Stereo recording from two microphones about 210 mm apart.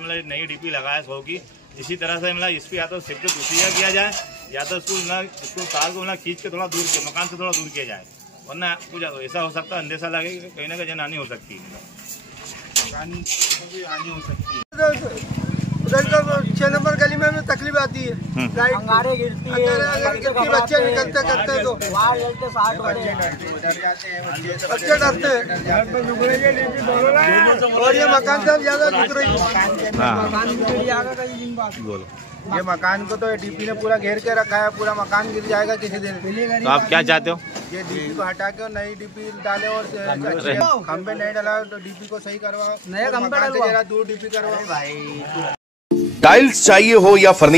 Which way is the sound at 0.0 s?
10° left (ahead or behind).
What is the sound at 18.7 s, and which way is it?
A man's voice, 15° left (ahead or behind).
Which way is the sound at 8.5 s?
10° left (ahead or behind).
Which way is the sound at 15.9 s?
10° left (ahead or behind).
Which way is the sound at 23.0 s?
40° left (ahead or behind).